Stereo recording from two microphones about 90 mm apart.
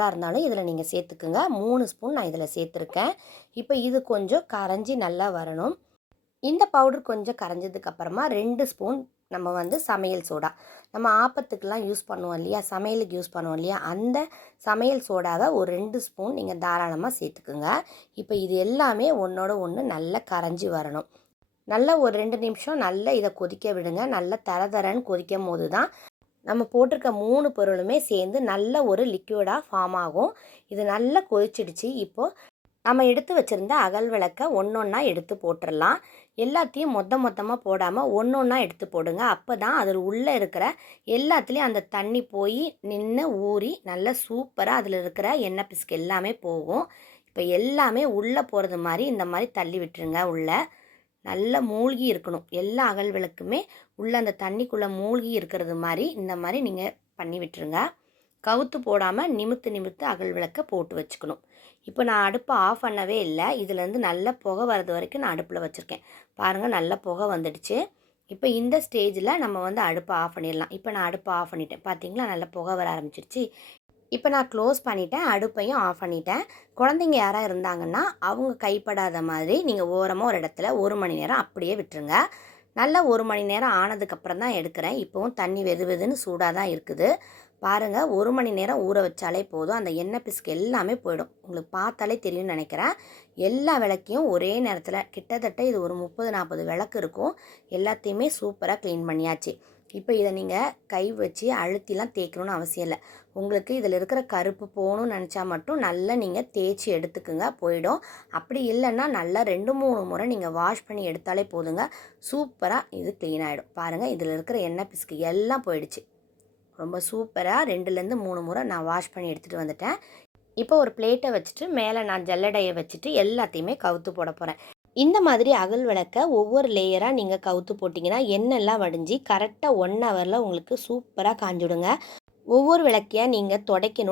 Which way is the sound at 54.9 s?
15° left (ahead or behind).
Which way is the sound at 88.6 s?
35° left (ahead or behind).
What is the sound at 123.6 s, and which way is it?
A woman's voice, 35° left (ahead or behind).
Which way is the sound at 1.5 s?
10° left (ahead or behind).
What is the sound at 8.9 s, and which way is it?
Speech, 5° left (ahead or behind).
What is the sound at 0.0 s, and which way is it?
A woman's voice, 35° left (ahead or behind).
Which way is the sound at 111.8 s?
40° left (ahead or behind).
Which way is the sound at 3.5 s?
30° left (ahead or behind).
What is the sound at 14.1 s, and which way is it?
A woman's voice, 25° left (ahead or behind).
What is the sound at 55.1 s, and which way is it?
A woman's voice, 35° left (ahead or behind).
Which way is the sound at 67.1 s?
25° left (ahead or behind).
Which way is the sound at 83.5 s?
35° left (ahead or behind).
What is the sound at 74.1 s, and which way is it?
A woman's voice, 45° left (ahead or behind).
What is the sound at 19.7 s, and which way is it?
A woman's voice, 45° left (ahead or behind).